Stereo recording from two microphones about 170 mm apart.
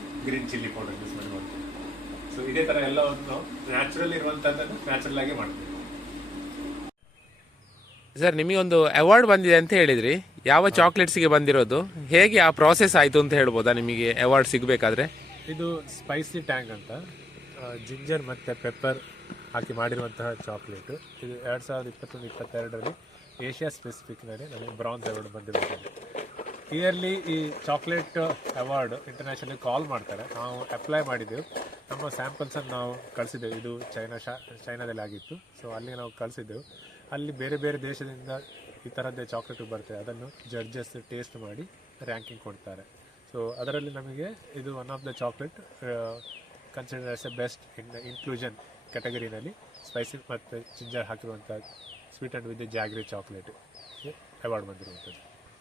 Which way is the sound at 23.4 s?
Centre (ahead or behind).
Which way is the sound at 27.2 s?
40° left (ahead or behind).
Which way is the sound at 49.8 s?
Centre (ahead or behind).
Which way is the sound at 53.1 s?
20° right (ahead or behind).